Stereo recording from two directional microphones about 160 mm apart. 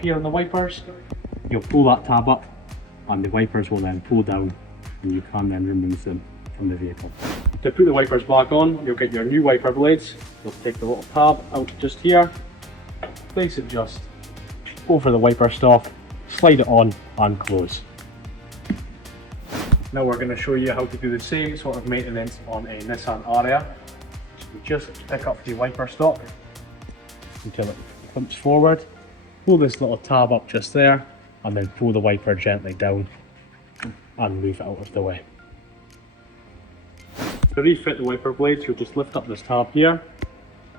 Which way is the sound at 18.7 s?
20° left (ahead or behind).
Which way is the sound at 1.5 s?
60° left (ahead or behind).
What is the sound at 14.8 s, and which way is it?
Speech, 40° left (ahead or behind).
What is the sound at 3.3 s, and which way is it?
Speech, 90° left.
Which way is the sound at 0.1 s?
35° left (ahead or behind).